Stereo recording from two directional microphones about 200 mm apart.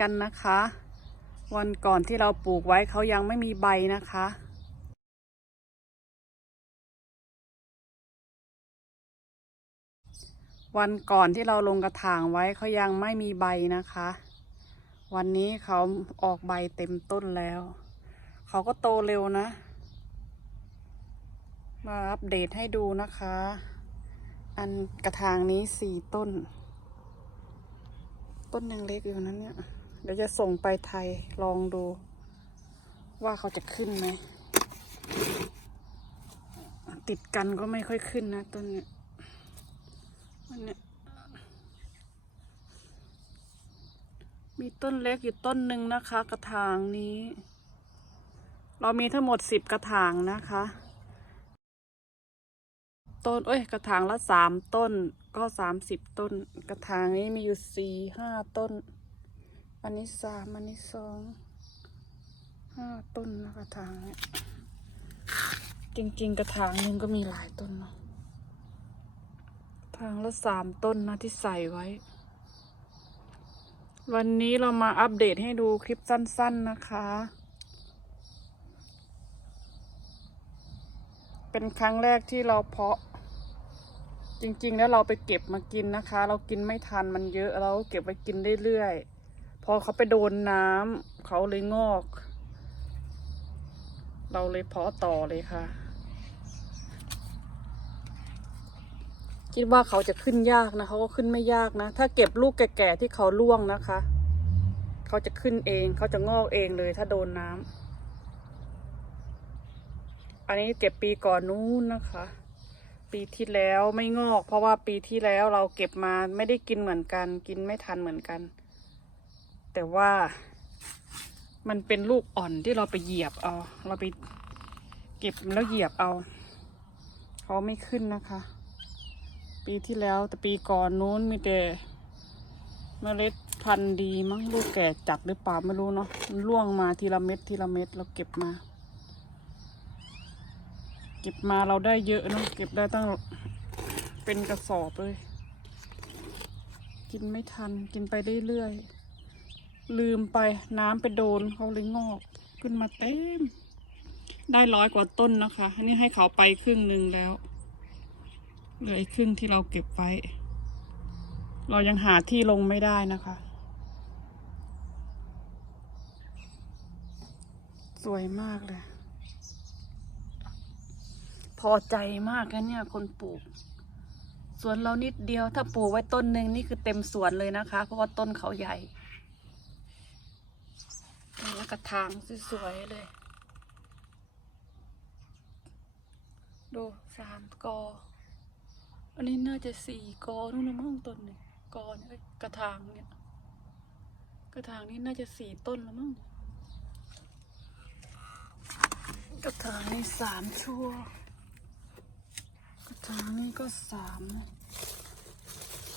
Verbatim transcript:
กันนะคะวันก่อนที่เราปลูกไว้เขายังไม่มีใบนะคะวันก่อนที่เราลงกระถางไว้เขายังไม่มีใบนะคะวันนี้เขาออกใบเต็มต้นแล้วเขาก็โตเร็วนะมาอัปเดตให้ดูนะคะอันกระถางนี้สี่ต้นต้นยังเล็กอยู่นั้นเนี่ยเดี๋ยวจะส่งไปไทยลองดูว่าเขาจะขึ้นไหมติดกันก็ไม่ค่อยขึ้นนะต้นเนี้ยมันเนี่ยมีต้นเล็กอยู่ต้นหนึ่งนะคะกระถางนี้เรามีทั้งหมดสิบกระถางนะคะต้นเอ้ยกระถางละสามต้นก็สามสิบต้นกระถางนี้มีอยู่สี่ห้าต้นอันนี้สามอันนี้สองห้าต้นนะกระถางเนี่ยจริงๆกระถางนึงก็มีหลายต้นเนาะกระถางละสามต้นนะที่ใส่ไว้วันนี้เรามาอัปเดตให้ดูคลิปสั้นๆนะคะเป็นครั้งแรกที่เราเพาะจริงๆแล้วเราไปเก็บมากินนะคะเรากินไม่ทันมันเยอะเราเก็บไว้กินเรื่อยๆพอเขาไปโดนน้ำเขาเลยงอกเราเลยเพาะต่อเลยค่ะคิดว่าเขาจะขึ้นยากนะเขาก็ขึ้นไม่ยากนะถ้าเก็บลูกแก่ๆที่เขาร่วงนะคะเขาจะขึ้นเองเขาจะงอกเองเลยถ้าโดนน้ำอันนี้เก็บปีก่อนนู้นนะคะปีที่แล้วไม่งอกเพราะว่าปีที่แล้วเราเก็บมาไม่ได้กินเหมือนกันกินไม่ทันเหมือนกันแต่ว่ามันเป็นลูกอ่อนที่เราไปเหยียบเอาเราไปเก็บแล้วเหยียบเอาเขาไม่ขึ้นนะคะปีที่แล้วแต่ปีก่อนนู้นมีแต่เมล็ดพันธุ์ดีมั้งลูกแก่จัดหรือเปล่าไม่รู้เนาะมันร่วงมาทีละเม็ดทีละเม็ดเราเก็บมาเก็บมาเราได้เยอะเนาะเก็บได้ตั้งเป็นกระสอบเลยกินไม่ทันกินไปเรื่อยๆลืมไปน้ำไปโดนเขาเลยงอกขึ้นมาเต็มได้ร้อยกว่าต้นนะคะอันนี้ให้เขาไปครึ่งหนึ่งแล้วเหลืออีกครึ่งที่เราเก็บไว้เรายังหาที่ลงไม่ได้นะคะสวยมากเลยพอใจมากนะเนี่ยคนปลูกสวนเรานิดเดียวถ้าปลูกไว้ต้นหนึ่งนี่คือเต็มสวนเลยนะคะเพราะว่าต้นเขาใหญ่แล้วกระถางสวยๆเลยดูสามกออันนี้น่าจะสี่กอนู่นนะมั้งต้นหนึ่งกอเนี่ยกระถางเนี่ยกระถางนี้น่าจะสี่ต้นแล้วมั้งกระถางนี้สามชั่วกระถางนี้ก็สาม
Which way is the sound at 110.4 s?
10° left (ahead or behind).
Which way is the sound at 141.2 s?
25° left (ahead or behind).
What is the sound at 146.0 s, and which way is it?
Vehicle, 35° left (ahead or behind).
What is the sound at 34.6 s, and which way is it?
Vehicle, 35° left (ahead or behind).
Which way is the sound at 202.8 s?
20° left (ahead or behind).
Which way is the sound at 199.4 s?
10° left (ahead or behind).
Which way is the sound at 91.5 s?
5° left (ahead or behind).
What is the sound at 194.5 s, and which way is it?
Speech, centre (ahead or behind).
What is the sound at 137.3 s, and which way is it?
Speech, 20° left (ahead or behind).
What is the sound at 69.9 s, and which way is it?
Speech, 10° left (ahead or behind).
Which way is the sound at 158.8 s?
35° left (ahead or behind).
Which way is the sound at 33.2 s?
15° left (ahead or behind).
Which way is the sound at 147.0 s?
20° left (ahead or behind).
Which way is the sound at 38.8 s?
5° left (ahead or behind).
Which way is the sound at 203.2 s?
15° left (ahead or behind).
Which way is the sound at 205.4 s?
Centre (ahead or behind).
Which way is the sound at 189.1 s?
Centre (ahead or behind).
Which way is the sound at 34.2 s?
20° left (ahead or behind).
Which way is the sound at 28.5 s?
15° left (ahead or behind).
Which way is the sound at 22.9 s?
15° left (ahead or behind).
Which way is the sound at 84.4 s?
20° left (ahead or behind).